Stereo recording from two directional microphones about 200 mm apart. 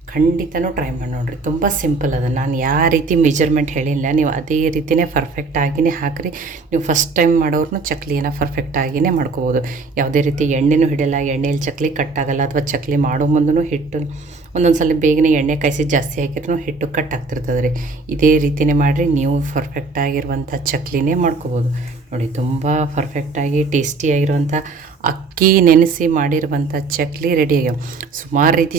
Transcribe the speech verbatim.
ಖಂಡಿತನೂ try ಮಾಡಿ ನೋಡಿರಿ. ತುಂಬ ಸಿಂಪಲ್ ಅದು. ನಾನು ಯಾವ ರೀತಿ ಮೆಜರ್ಮೆಂಟ್ ಹೇಳಿಲ್ಲ, ನೀವು ಅದೇ ರೀತಿಯೇ ಪರ್ಫೆಕ್ಟಾಗಿಯೇ ಹಾಕಿರಿ. ನೀವು ಫಸ್ಟ್ ಟೈಮ್ ಮಾಡೋರ್ನು ಚಕ್ಲಿಯನ್ನು ಪರ್ಫೆಕ್ಟಾಗಿಯೇ ಮಾಡ್ಕೋಬೋದು. ಯಾವುದೇ ರೀತಿ ಎಣ್ಣೆನೂ ಹಿಡಿಯಲ್ಲ, ಎಣ್ಣೆಯಲ್ಲಿ ಚಕ್ಲಿ ಕಟ್ಟಾಗಲ್ಲ. ಅಥವಾ ಚಕ್ಲಿ ಮಾಡೋ ಮುಂದೂ ಹಿಟ್ಟು ಒಂದೊಂದು ಸಲ ಬೇಗನೆ ಎಣ್ಣೆ ಕಾಯಿಸಿ ಜಾಸ್ತಿ ಹಾಕಿದ್ರೂ ಹಿಟ್ಟು ಕಟ್ ಆಗ್ತಿರ್ತದೆ ರೀ. ಇದೇ ರೀತಿಯೇ ಮಾಡಿರಿ, ನೀವು ಪರ್ಫೆಕ್ಟಾಗಿರುವಂಥ ಚಕ್ಲಿನೇ ಮಾಡ್ಕೋಬೋದು ನೋಡಿ. ತುಂಬ ಪರ್ಫೆಕ್ಟಾಗಿ ಟೇಸ್ಟಿಯಾಗಿರುವಂಥ ಅಕ್ಕಿ ನೆನೆಸಿ ಮಾಡಿರುವಂಥ ಚಕ್ಲಿ ರೆಡಿ ಆಗ್ಯಾವ. ಸುಮಾರು ರೀತಿ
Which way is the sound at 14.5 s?
35° right (ahead or behind).